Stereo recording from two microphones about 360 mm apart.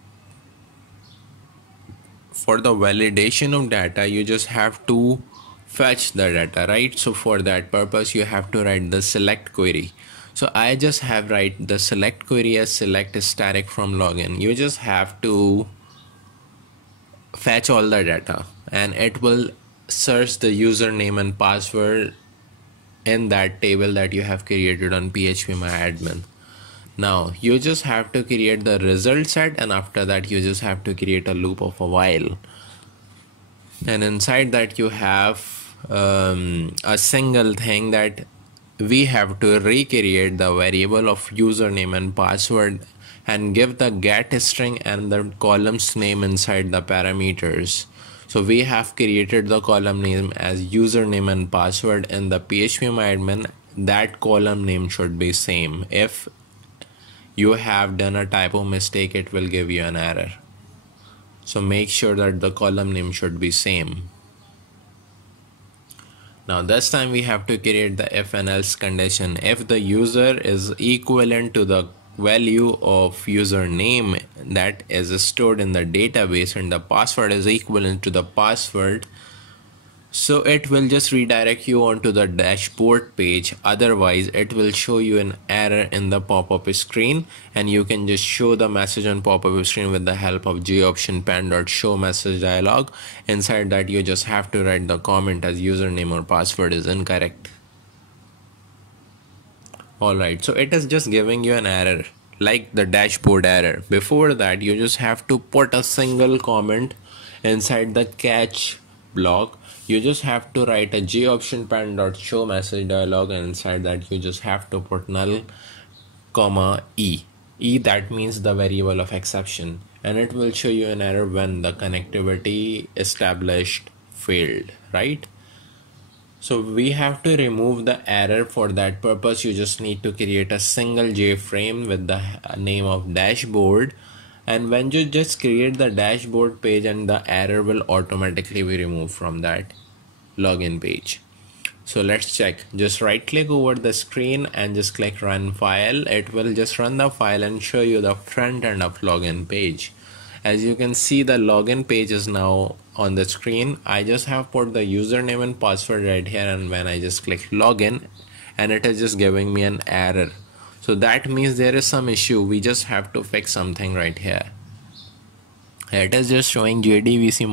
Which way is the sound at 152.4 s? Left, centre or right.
Right.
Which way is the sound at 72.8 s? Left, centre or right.
Right.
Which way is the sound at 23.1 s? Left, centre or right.
Right.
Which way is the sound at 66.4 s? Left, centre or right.
Right.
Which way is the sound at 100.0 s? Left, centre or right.
Right.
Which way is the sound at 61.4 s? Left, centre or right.
Right.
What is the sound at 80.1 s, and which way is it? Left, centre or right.
Speech, right.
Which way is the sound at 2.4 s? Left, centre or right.
Right.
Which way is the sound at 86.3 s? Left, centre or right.
Right.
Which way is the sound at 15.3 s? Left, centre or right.
Right.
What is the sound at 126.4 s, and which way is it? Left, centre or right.
Speech, centre.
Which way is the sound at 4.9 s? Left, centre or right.
Right.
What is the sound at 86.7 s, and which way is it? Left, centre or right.
Speech, right.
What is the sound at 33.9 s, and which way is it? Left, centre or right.
Speech, right.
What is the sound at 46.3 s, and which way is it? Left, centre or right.
Speech, right.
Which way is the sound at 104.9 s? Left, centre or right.
Right.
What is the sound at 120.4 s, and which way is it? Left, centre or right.
Speech, centre.